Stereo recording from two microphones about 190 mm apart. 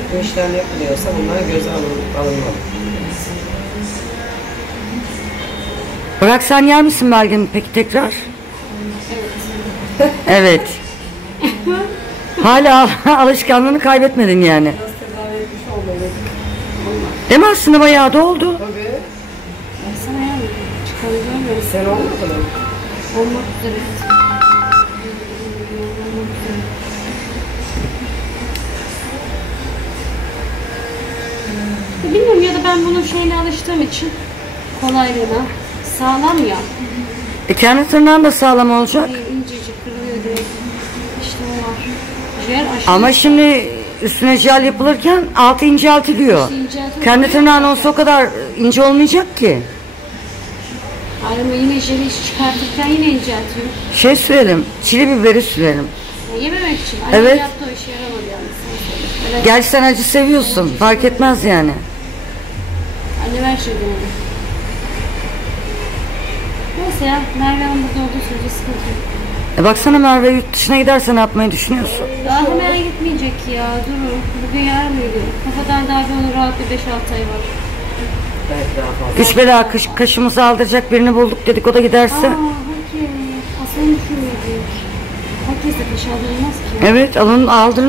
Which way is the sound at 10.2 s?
5° right (ahead or behind).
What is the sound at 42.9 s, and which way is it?
A woman's voice, 15° right (ahead or behind).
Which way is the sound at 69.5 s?
10° right (ahead or behind).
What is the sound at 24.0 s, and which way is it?
Music, 20° right (ahead or behind).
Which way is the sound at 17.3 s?
5° right (ahead or behind).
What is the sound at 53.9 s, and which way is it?
A man's voice, 15° right (ahead or behind).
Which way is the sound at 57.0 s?
10° right (ahead or behind).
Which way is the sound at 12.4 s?
5° right (ahead or behind).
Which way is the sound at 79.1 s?
15° right (ahead or behind).